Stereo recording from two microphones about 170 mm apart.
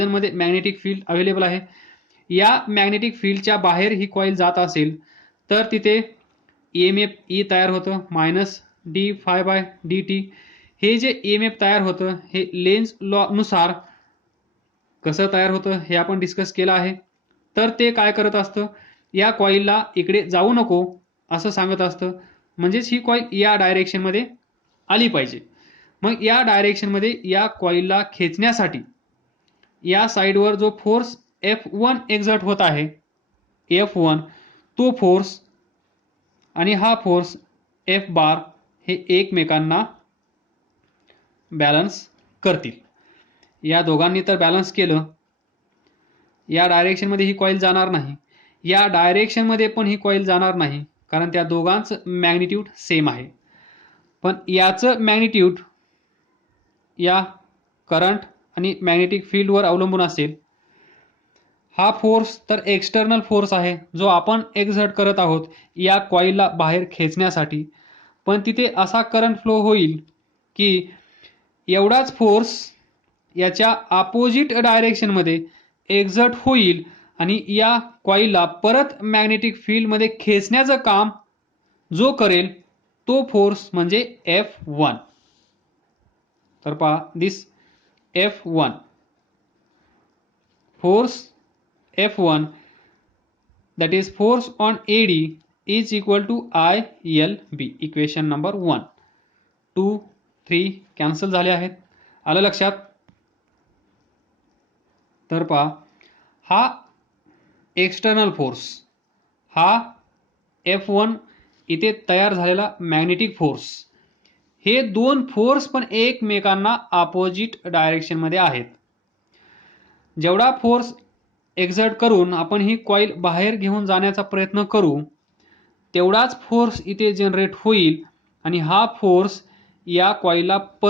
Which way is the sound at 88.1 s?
45° left (ahead or behind).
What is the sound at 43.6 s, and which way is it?
Speech, 55° left (ahead or behind).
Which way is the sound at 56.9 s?
45° left (ahead or behind).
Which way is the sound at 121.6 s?
50° left (ahead or behind).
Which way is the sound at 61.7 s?
55° left (ahead or behind).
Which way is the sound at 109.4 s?
50° left (ahead or behind).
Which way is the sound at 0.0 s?
60° left (ahead or behind).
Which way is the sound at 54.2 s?
40° left (ahead or behind).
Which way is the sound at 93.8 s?
50° left (ahead or behind).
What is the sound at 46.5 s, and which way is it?
Speech, 55° left (ahead or behind).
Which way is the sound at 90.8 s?
50° left (ahead or behind).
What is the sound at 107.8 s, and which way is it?
Speech, 60° left (ahead or behind).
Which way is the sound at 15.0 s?
70° left (ahead or behind).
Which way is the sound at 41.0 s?
55° left (ahead or behind).